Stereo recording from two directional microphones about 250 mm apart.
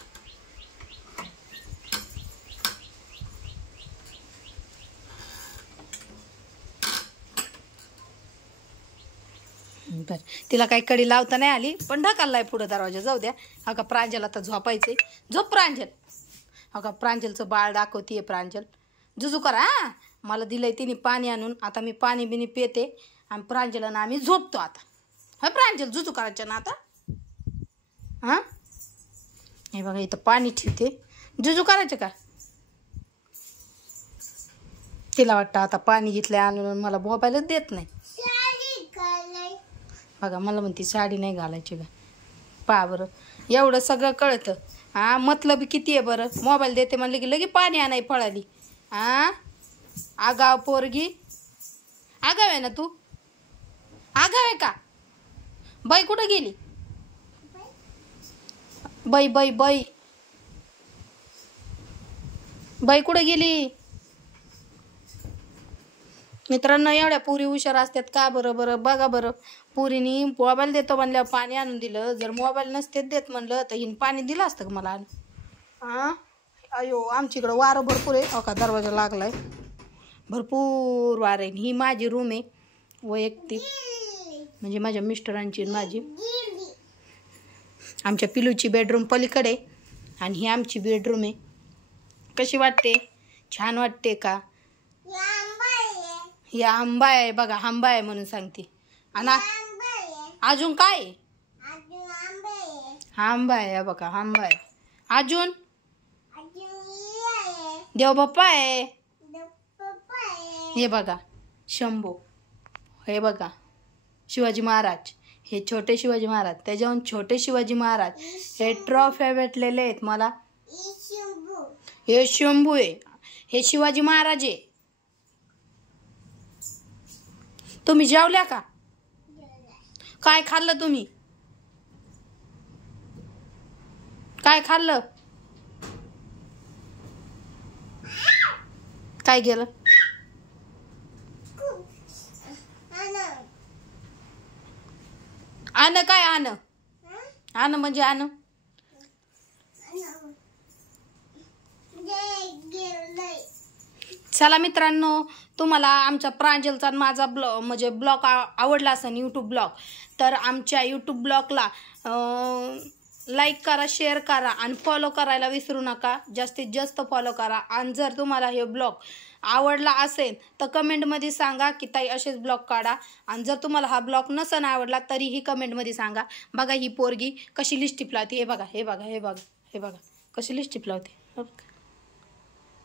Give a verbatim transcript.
बर तिला काही कडी लावता नाही आली पण ढकललाय पुढे दरवाजा. जाऊ द्या. हा का प्रांजल आता झोपायचे. झोप प्रांजल. हा का प्रांजलचं बाळ दाखवतीये प्रांजल. जुजू करा. हा मला दिलंय तिने पाणी आणून. आता मी पाणी बिनी पिते आणि प्रांजलनं आम्ही झोपतो आता. हा प्रांजल जुजू करायचं ना आता. हां हे बघा इथं पाणी ठेवते. जुजू करायचं का. तिला वाटतं आता पाणी घेतलंय आणून मला मोबाईलच देत नाही. बघा मला म्हणते साडी नाही घालायची का. पहा बरं एवढं सगळं कळतं. हां मतलब किती आहे बरं. मोबाईल देते म्हणले की लगे पाणी आणाय पळाली. हां आगाव पोरगी. आगाव आहे ना तू. आगाव आहे का. बाई कुठं गेली. बाई बाई बाई बाई कुठं गेली. मित्रांनो एवढ्या पुरी हुशार असतात का बरं. बरं बघा बरं पुरीनी मोबाईल देतो म्हणल्यावर पाणी आणून दिलं. जर मोबाईल नसते देत म्हणलं तर हिने पाणी दिलं असतं का मला आणून. हां अयो आमच्या इकडं वारं भरपूर आहे. हो का दरवाजा लागलाय. भरपूर वारं आहे. ही माझी रूम आहे वैयक्तिक म्हणजे माझ्या मिस्टरांची माझी. आमच्या पिलूची बेडरूम पलीकडे आणि ही आमची बेडरूम आहे. कशी वाटते. छान वाटते का. हे आंबा आहे बघा. आंबा आहे म्हणून सांगते. आणि अजून काय आंबा आहे बघा. आंबा आहे. अजून देव बाप्पा आहे. हे बघा शंभू. हे बघा शिवाजी महाराज. हे छोटे शिवाजी महाराज. त्याच्याहून छोटे शिवाजी महाराज. हे ट्रॉफ्या भेटलेले आहेत मला. हे शंभू आहे. हे शिवाजी महाराज आहे. तुम्ही जेवल्या का. काय खाल्लं तुम्ही. काय खाल्लं. काय गेलं. आण काय आण. आण म्हणजे आण. चला मित्रांनो तुम्हाला आमचा प्रांजलचा माझा ब्लॉग म्हणजे ब्लॉग आवडला असेल यूट्यूब ब्लॉग तर आमच्या यूट्यूब ब्लॉगला लाईक करा शेअर करा आणि फॉलो करायला विसरू नका. जास्तीत जास्त फॉलो करा. आणि जर तुम्हाला हे ब्लॉग आवडला असेल तर कमेंटमध्ये सांगा की ताई असेच ब्लॉग काढा. आणि जर तुम्हाला हा ब्लॉग नसन आवडला तरीही कमेंटमध्ये सांगा. बघा ही पोरगी कशी लिस्टिप लावते. हे बघा हे बघा हे बघा हे बघा कशी लिस्टिप लावते.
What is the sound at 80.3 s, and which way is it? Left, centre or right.
Speech, centre.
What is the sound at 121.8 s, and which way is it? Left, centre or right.
Speech, centre.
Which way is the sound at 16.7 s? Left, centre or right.
Centre.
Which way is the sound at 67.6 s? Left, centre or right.
Right.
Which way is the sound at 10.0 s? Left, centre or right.
Centre.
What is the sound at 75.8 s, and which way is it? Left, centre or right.
Speech, centre.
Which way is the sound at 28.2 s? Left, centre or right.
Centre.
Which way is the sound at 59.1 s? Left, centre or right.
Centre.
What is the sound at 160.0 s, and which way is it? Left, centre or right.
A woman's voice, centre.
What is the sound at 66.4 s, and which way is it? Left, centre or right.
A woman's voice, centre.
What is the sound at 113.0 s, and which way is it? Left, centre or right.
A woman's voice, centre.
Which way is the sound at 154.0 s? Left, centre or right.
Centre.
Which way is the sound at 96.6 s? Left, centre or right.
Right.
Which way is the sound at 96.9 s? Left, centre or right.
Centre.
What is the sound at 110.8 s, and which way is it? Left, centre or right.
Speech, centre.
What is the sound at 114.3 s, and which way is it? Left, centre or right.
A woman's voice, centre.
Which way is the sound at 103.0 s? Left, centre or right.
Centre.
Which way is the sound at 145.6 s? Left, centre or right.
Centre.